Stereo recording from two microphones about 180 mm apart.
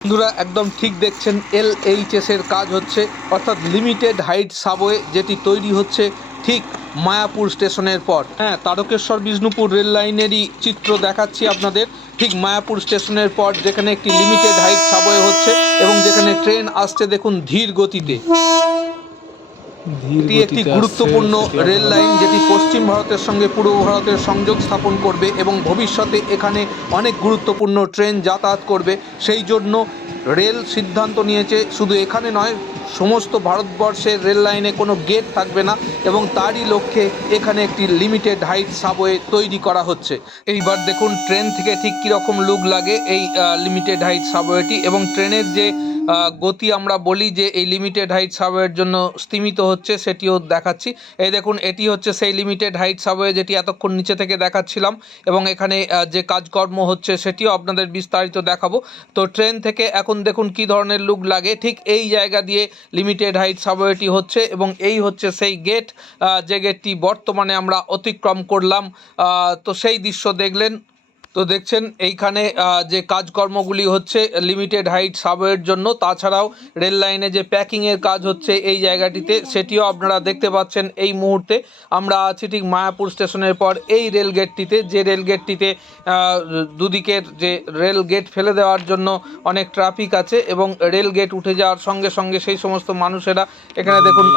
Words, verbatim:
বন্ধুরা একদম ঠিক দেখছেন, এল এইচ এস এর কাজ হচ্ছে, অর্থাৎ লিমিটেড হাইট সাবওয়ে, যেটি তৈরি হচ্ছে ঠিক মায়াপুর স্টেশনের পর। হ্যাঁ, তারকেশ্বর বিষ্ণুপুর রেল লাইনেরই চিত্র দেখাচ্ছি আপনাদের। ঠিক মায়াপুর স্টেশনের পর যেখানে একটি লিমিটেড হাইট সাবওয়ে হচ্ছে এবং যেখানে ট্রেন আসছে দেখুন ধীর গতিতে। এটি একটি গুরুত্বপূর্ণ রেল লাইন যেটি পশ্চিম ভারতের সঙ্গে পূর্ব ভারতের সংযোগ স্থাপন করবে এবং ভবিষ্যতে এখানে অনেক গুরুত্বপূর্ণ ট্রেন যাতায়াত করবে। সেই জন্য রেল সিদ্ধান্ত নিয়েছে শুধু এখানে নয়, সমস্ত ভারতবর্ষের রেল লাইনে কোনো গেট থাকবে না এবং তারই লক্ষ্যে এখানে একটি লিমিটেড হাইট সাবওয়ে তৈরি করা হচ্ছে। এইবার দেখুন ট্রেন থেকে ঠিক কীরকম লুক লাগে এই লিমিটেড হাইট সাবওয়েটি, এবং ট্রেনের যে গতি আমরা বলি যে এই লিমিটেড হাইট সাবওয়ের জন্য স্তীমিত হচ্ছে সেটিও দেখাচ্ছি। এই দেখুন এটি হচ্ছে সেই লিমিটেড হাইট সাবওয়ে যেটি এতক্ষণ নিচে থেকে দেখাচ্ছিলাম, এবং এখানে যে কাজকর্ম হচ্ছে সেটিও আপনাদের বিস্তারিত দেখাবো। তো ট্রেন থেকে এখন দেখুন কী ধরনের লুক লাগে। ঠিক এই জায়গা দিয়ে লিমিটেড হাইট সাবওয়েটি হচ্ছে এবং এই হচ্ছে সেই গেট, যে গেটটি বর্তমানে আমরা অতিক্রম করলাম। তো সেই দৃশ্য দেখলেন। তো দেখছেন এইখানে যে কাজকর্মগুলি হচ্ছে লিমিটেড হাইট সাবওয়ের জন্য, তাছাড়াও রেল লাইনে যে প্যাকিংয়ের কাজ হচ্ছে এই জায়গাটিতে সেটিও আপনারা দেখতে পাচ্ছেন। এই মুহূর্তে আমরা আছি ঠিক মায়াপুর স্টেশনের পর এই রেল গেটটিতে, যে রেল গেটটিতে দুদিকের যে রেল গেট ফেলে দেওয়ার জন্য অনেক ট্রাফিক আছে এবং রেল গেট উঠে যাওয়ার সঙ্গে সঙ্গে সেই সমস্ত মানুষেরা এখানে দেখুন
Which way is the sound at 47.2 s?
5° right (ahead or behind).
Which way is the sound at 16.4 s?
Centre (ahead or behind).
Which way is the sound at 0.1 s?
Centre (ahead or behind).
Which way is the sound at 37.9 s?
5° left (ahead or behind).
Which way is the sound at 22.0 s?
65° left (ahead or behind).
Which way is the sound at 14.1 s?
40° right (ahead or behind).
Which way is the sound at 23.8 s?
Centre (ahead or behind).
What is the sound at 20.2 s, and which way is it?
Speech, 5° left (ahead or behind).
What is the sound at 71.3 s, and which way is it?
Speech, centre (ahead or behind).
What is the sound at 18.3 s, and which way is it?
Train, 20° right (ahead or behind).